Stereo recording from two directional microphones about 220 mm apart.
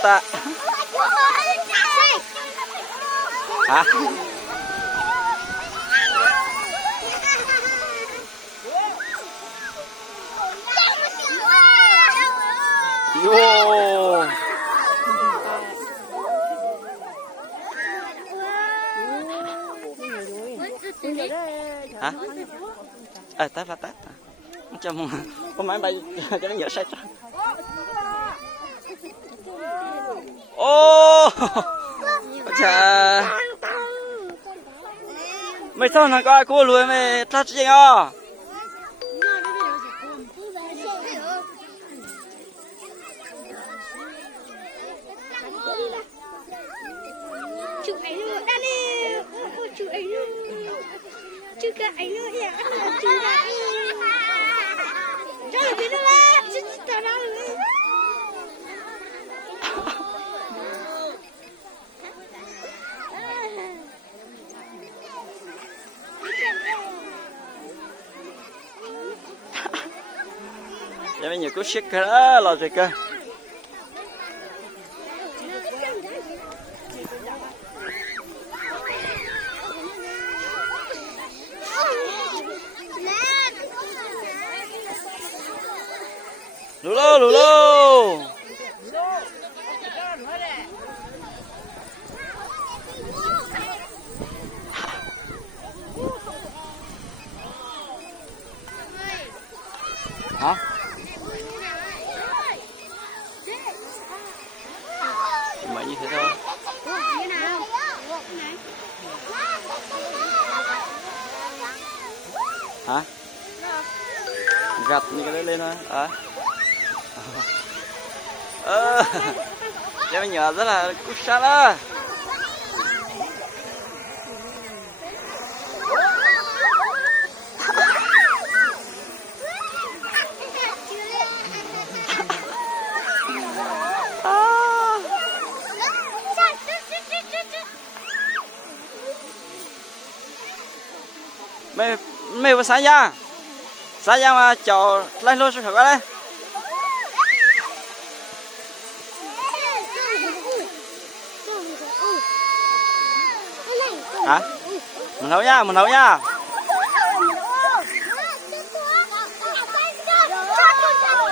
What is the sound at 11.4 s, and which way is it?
Run, 40° left (ahead or behind).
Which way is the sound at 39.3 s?
50° left (ahead or behind).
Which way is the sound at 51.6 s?
35° right (ahead or behind).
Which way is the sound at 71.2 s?
Centre (ahead or behind).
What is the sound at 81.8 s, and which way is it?
Children playing, 25° right (ahead or behind).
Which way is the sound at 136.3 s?
5° right (ahead or behind).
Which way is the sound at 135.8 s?
15° left (ahead or behind).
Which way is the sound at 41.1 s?
35° right (ahead or behind).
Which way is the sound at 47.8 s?
30° right (ahead or behind).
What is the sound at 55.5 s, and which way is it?
Speech, 30° right (ahead or behind).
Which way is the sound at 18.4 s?
35° right (ahead or behind).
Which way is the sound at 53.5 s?
50° left (ahead or behind).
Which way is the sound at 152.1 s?
40° right (ahead or behind).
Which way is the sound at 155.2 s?
Centre (ahead or behind).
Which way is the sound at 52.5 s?
50° left (ahead or behind).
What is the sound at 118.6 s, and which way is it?
Speech, 5° left (ahead or behind).